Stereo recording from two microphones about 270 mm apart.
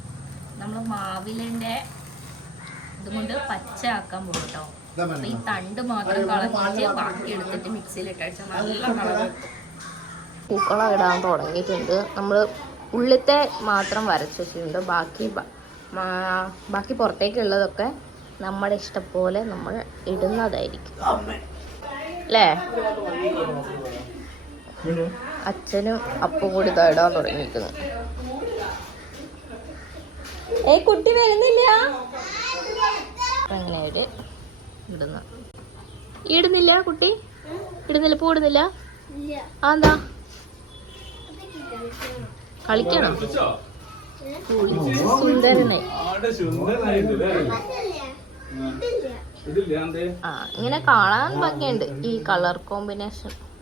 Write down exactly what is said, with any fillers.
നമ്മൾ മാവിലിന്റെ ഇതുകൊണ്ട് പച്ച ആക്കാൻ പോകും കേട്ടോ. അപ്പൊ ഈ തണ്ട് മാത്രം കളഞ്ഞിട്ട് ബാക്കി എടുത്തിട്ട് മിക്സിയിൽ ഇട്ടടിച്ചാൽ നല്ല കളർ. പൂക്കള ഇടാൻ തുടങ്ങിയിട്ടുണ്ട്. നമ്മൾ ഉള്ളിത്തെ മാത്രം വരച്ച് വെച്ചിട്ടുണ്ട്. ബാക്കി ബാക്കി പുറത്തേക്കുള്ളതൊക്കെ നമ്മുടെ ഇഷ്ടം പോലെ നമ്മൾ ഇടുന്നതായിരിക്കും അല്ലേ. അച്ഛനും അപ്പം കൂടി ഇടാൻ തുടങ്ങിയിരിക്കുന്നു. ഏ കുട്ടി വരുന്നില്ല, അങ്ങനെ ഒരു ഇടുന്ന ഇടുന്നില്ല കുട്ടി ഇടുന്നില്ല പൂ ഇടുന്നില്ല. അതെന്താ കളിക്കണം? സുന്ദരനെ ആ ഇങ്ങനെ കാണാൻ ഭംഗിയുണ്ട് ഈ കളർ കോമ്പിനേഷൻ.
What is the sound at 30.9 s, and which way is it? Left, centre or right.
Speech, right.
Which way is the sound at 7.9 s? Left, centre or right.
Centre.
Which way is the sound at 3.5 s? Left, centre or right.
Centre.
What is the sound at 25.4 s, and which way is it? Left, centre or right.
Speech, centre.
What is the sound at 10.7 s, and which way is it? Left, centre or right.
A woman's voice, centre.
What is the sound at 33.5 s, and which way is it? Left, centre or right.
A child's voice, centre.